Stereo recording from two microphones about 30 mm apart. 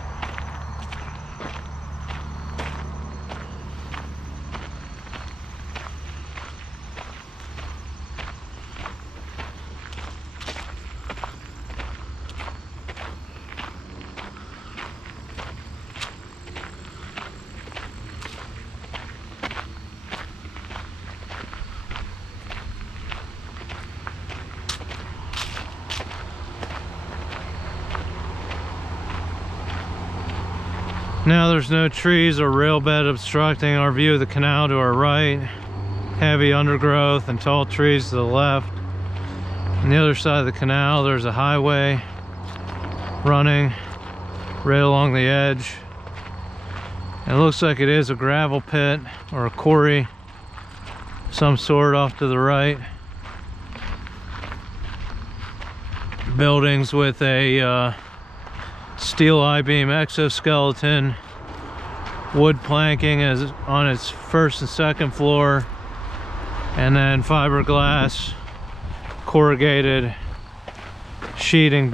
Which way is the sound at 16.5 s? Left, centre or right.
Left.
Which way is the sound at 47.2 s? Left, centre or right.
Centre.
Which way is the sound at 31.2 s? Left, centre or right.
Centre.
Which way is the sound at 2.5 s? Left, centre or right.
Centre.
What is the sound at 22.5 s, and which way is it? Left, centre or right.
Walk, left.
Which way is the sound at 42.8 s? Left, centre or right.
Left.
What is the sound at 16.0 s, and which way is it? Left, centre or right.
Walk, centre.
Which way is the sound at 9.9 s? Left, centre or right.
Centre.